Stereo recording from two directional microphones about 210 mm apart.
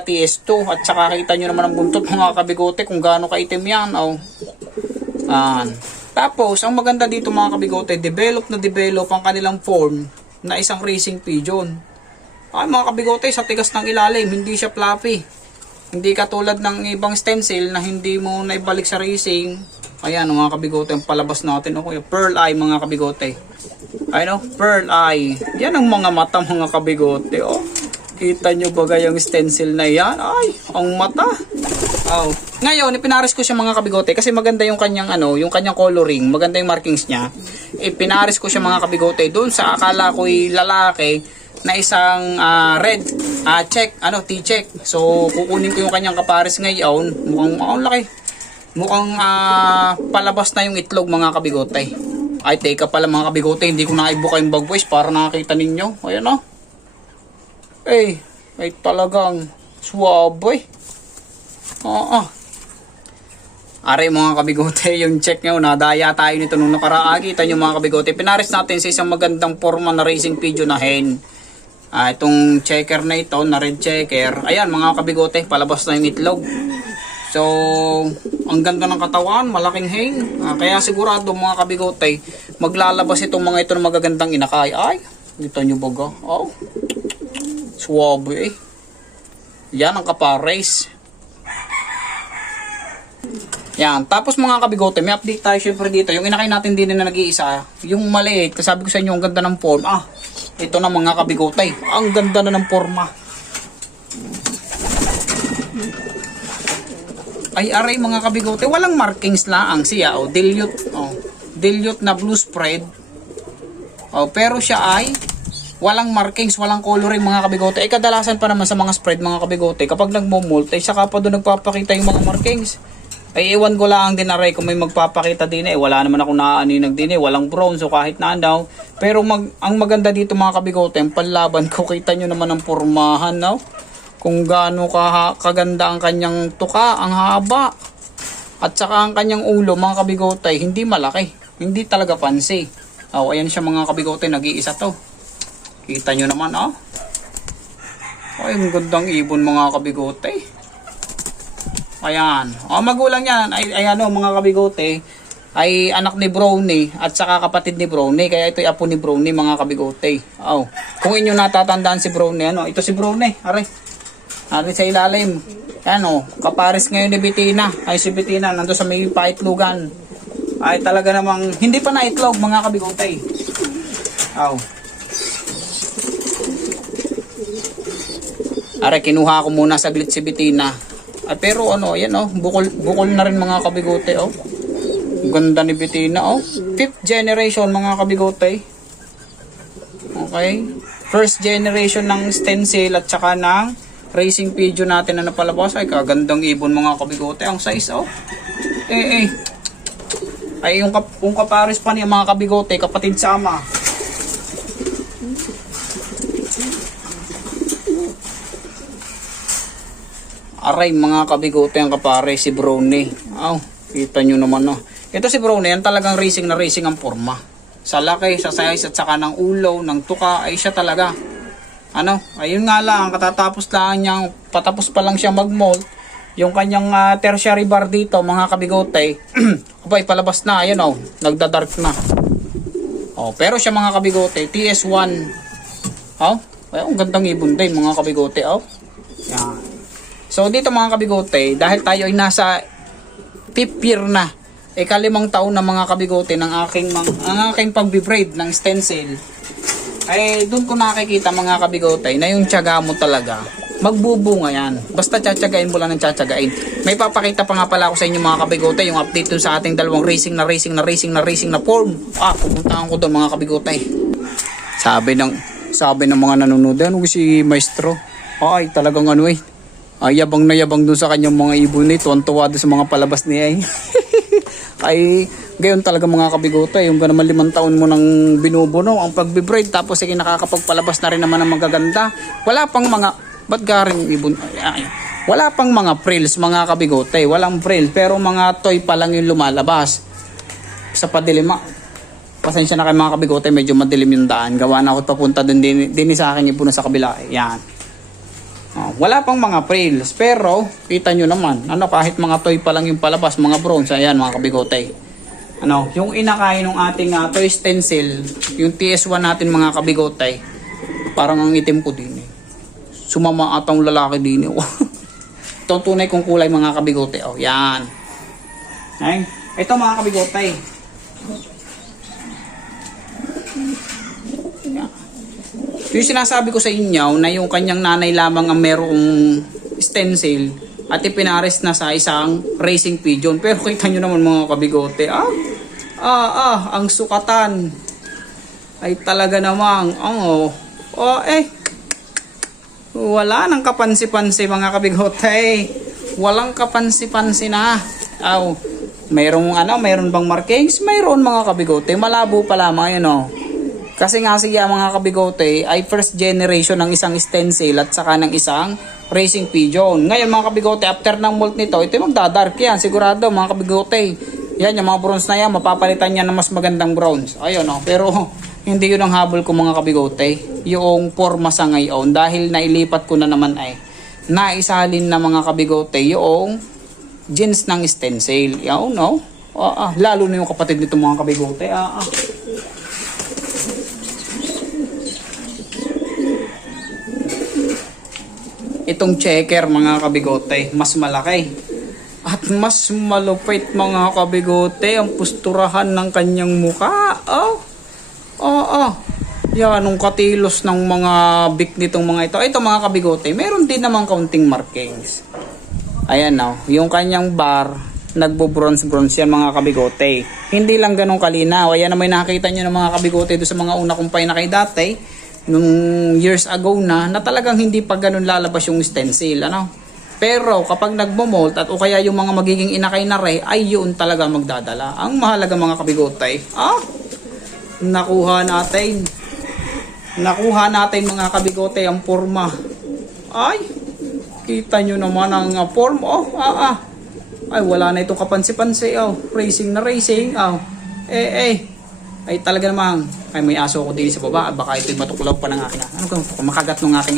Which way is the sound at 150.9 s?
15° left (ahead or behind).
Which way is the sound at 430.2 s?
Centre (ahead or behind).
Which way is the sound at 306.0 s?
Centre (ahead or behind).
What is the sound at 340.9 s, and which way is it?
Finger snapping, centre (ahead or behind).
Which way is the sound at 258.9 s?
Centre (ahead or behind).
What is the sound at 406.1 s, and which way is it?
A man's voice, 5° right (ahead or behind).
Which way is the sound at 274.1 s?
5° right (ahead or behind).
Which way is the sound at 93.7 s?
5° right (ahead or behind).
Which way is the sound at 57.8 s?
5° right (ahead or behind).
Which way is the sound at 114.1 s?
Centre (ahead or behind).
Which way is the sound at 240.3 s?
Centre (ahead or behind).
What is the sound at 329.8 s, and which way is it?
Speech, centre (ahead or behind).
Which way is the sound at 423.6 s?
Centre (ahead or behind).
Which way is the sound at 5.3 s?
5° right (ahead or behind).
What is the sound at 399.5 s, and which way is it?
Speech, centre (ahead or behind).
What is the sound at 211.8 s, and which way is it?
Speech, 5° right (ahead or behind).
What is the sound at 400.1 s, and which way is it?
Speech, centre (ahead or behind).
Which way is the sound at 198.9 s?
5° right (ahead or behind).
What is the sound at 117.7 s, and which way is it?
A man's voice, centre (ahead or behind).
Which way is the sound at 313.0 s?
5° left (ahead or behind).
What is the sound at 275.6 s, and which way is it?
A man's voice, 15° left (ahead or behind).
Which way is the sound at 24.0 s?
Centre (ahead or behind).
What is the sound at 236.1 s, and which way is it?
Speech, centre (ahead or behind).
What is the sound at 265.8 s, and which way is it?
A man's voice, 15° left (ahead or behind).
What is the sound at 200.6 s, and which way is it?
Speech, 5° right (ahead or behind).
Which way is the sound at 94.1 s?
Centre (ahead or behind).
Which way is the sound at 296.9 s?
Centre (ahead or behind).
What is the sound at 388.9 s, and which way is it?
Speech, 5° right (ahead or behind).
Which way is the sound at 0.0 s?
5° right (ahead or behind).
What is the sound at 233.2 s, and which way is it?
Speech, centre (ahead or behind).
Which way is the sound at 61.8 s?
Centre (ahead or behind).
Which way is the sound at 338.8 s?
Centre (ahead or behind).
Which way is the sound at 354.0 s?
10° right (ahead or behind).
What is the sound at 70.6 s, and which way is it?
Speech, centre (ahead or behind).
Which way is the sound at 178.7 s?
Centre (ahead or behind).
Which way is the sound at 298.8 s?
5° left (ahead or behind).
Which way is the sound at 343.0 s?
Centre (ahead or behind).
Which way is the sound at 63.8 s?
Centre (ahead or behind).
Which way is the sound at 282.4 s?
Centre (ahead or behind).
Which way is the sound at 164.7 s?
15° right (ahead or behind).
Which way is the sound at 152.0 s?
Centre (ahead or behind).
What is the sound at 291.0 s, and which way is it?
Speech, 10° left (ahead or behind).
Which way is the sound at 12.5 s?
Centre (ahead or behind).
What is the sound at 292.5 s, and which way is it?
Speech, 20° right (ahead or behind).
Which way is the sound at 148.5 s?
Centre (ahead or behind).